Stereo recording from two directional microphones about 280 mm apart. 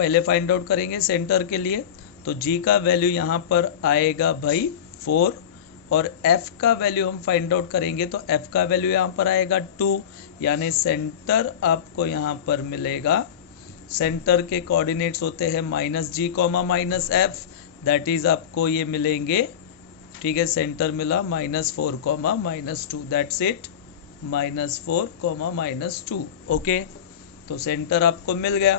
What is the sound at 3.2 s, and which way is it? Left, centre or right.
Speech, left.